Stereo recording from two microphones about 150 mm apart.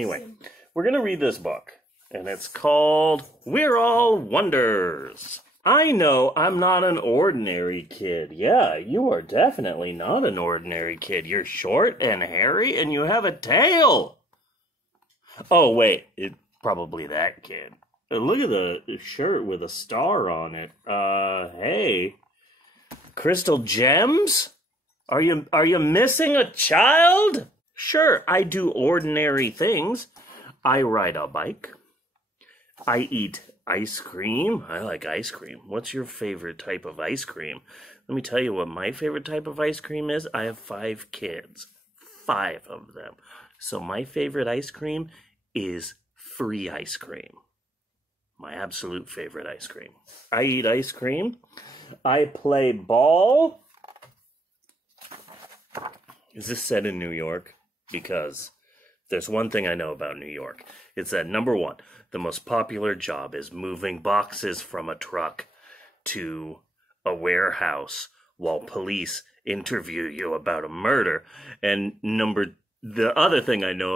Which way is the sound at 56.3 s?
5° left (ahead or behind).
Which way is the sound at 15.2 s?
25° left (ahead or behind).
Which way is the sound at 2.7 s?
20° left (ahead or behind).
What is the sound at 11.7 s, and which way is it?
Speech, 20° left (ahead or behind).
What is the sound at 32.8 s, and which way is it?
Speech, 15° left (ahead or behind).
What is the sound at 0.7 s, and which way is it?
Speech, centre (ahead or behind).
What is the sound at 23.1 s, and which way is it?
Speech, 20° left (ahead or behind).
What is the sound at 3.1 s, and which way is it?
Speech, 5° left (ahead or behind).